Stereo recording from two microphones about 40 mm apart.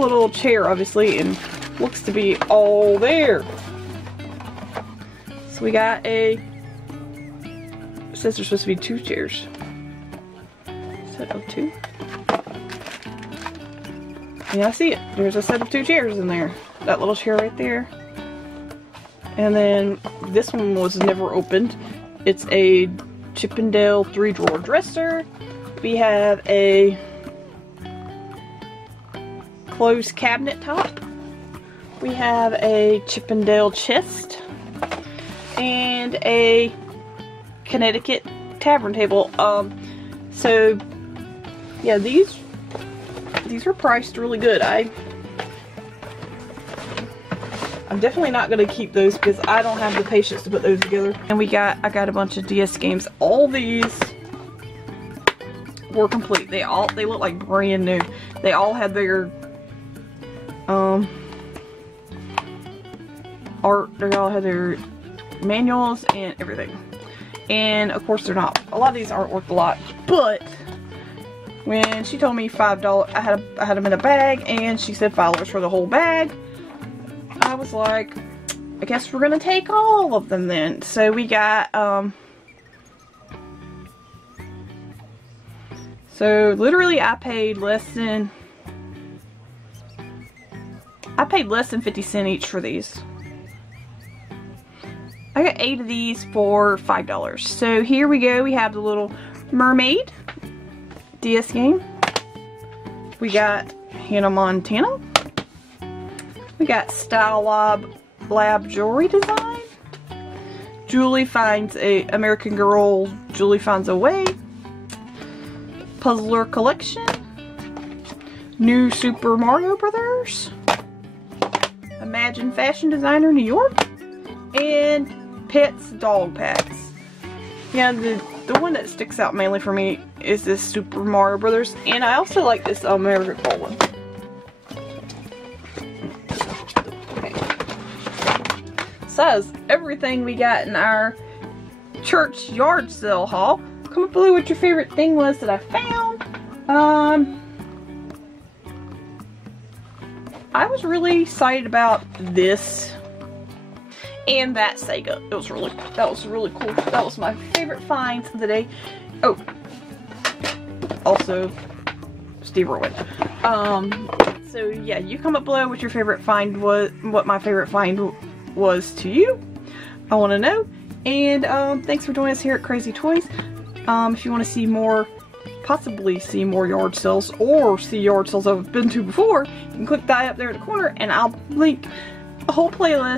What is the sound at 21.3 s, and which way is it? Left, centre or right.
Speech, left.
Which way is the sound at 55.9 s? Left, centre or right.
Centre.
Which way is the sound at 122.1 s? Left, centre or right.
Left.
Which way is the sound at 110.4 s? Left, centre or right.
Left.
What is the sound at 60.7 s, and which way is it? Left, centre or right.
Speech, left.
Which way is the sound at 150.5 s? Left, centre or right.
Left.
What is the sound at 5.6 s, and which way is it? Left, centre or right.
Speech, left.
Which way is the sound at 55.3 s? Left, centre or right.
Left.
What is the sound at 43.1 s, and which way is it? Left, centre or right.
Speech, left.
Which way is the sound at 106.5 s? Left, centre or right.
Left.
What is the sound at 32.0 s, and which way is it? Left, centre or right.
Speech, centre.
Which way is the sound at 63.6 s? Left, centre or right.
Centre.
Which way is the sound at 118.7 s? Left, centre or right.
Left.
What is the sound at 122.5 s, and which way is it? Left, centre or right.
Speech, left.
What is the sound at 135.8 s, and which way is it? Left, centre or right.
Music, left.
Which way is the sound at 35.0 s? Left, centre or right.
Centre.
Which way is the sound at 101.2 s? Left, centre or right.
Left.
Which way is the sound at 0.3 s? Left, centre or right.
Left.